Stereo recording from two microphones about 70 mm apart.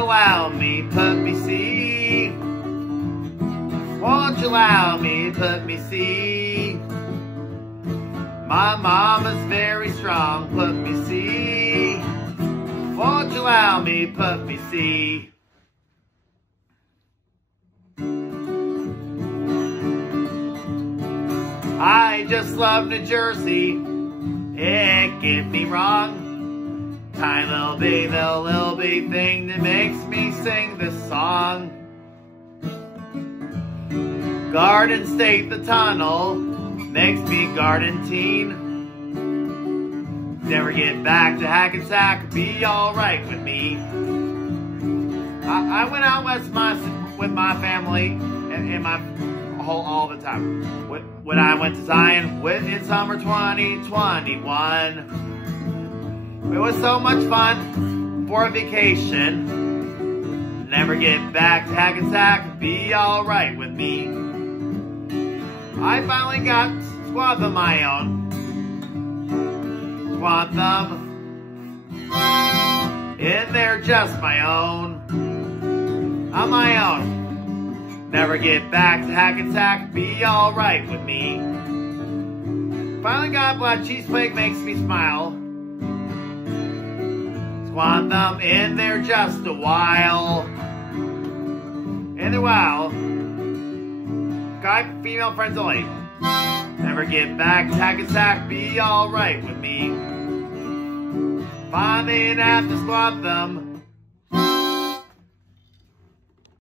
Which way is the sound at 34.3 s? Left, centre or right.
Left.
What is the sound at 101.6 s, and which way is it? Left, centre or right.
Music, left.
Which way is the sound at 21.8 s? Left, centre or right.
Left.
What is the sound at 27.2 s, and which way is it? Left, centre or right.
Music, left.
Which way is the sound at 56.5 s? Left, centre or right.
Left.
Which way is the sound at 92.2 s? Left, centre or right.
Left.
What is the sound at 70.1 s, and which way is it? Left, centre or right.
Music, left.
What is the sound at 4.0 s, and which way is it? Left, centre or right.
Music, left.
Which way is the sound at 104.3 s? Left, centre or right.
Left.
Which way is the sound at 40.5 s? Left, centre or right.
Left.